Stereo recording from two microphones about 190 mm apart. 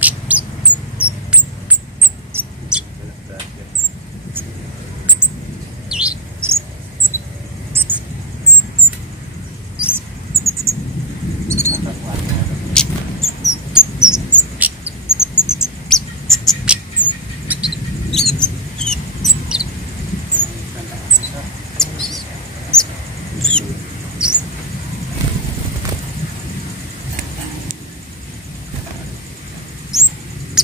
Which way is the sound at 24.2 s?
5° right (ahead or behind).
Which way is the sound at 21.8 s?
5° left (ahead or behind).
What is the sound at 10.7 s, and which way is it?
Thunder, 15° right (ahead or behind).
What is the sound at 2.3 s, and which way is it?
Mouse, 15° right (ahead or behind).